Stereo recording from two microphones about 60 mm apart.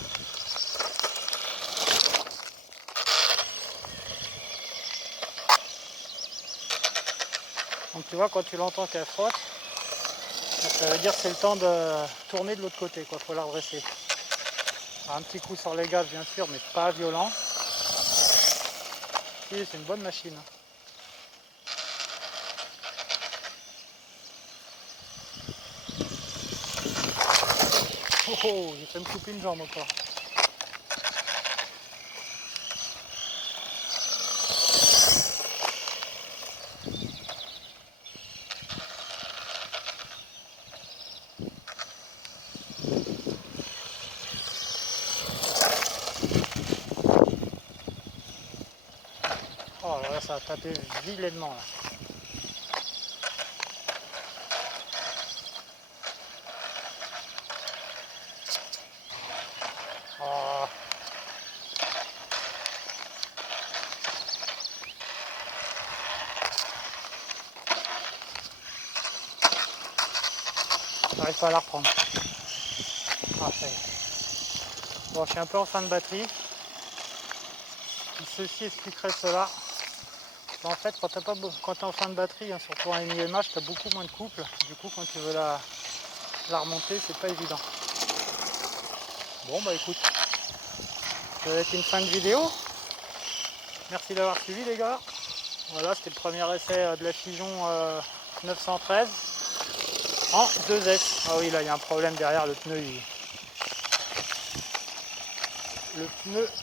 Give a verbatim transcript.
Donc tu vois, quand tu l'entends qu'elle frotte, ça veut dire que c'est le temps de tourner de l'autre côté, quoi. Faut la redresser. Alors, un petit coup sur les gages bien sûr, mais pas violent. Si, c'est une bonne machine. Oh, oh, j'ai fait me couper une jambe encore. Oh là là, ça a tapé vilainement là. Oh. J'arrive pas à la reprendre. Ah, ça y est. Bon, je suis un peu en fin de batterie. Ceci expliquerait cela. En fait, quand tu es en fin de batterie, hein, surtout en M I M H, tu as beaucoup moins de couple. Du coup, quand tu veux la, la remonter, c'est pas évident. Bon, bah écoute, ça va être une fin de vidéo. Merci d'avoir suivi, les gars. Voilà, c'était le premier essai de la Figeon euh, neuf cent treize en deux S. Ah oui, là, il y a un problème derrière, le pneu. Il... Le pneu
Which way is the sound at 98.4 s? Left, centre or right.
Right.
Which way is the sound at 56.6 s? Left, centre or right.
Left.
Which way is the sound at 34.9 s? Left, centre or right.
Left.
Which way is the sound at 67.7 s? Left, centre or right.
Left.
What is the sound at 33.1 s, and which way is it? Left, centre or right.
Frog, left.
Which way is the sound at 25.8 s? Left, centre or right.
Centre.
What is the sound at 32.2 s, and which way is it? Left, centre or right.
Mechanisms, left.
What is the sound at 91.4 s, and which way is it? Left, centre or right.
Speech, right.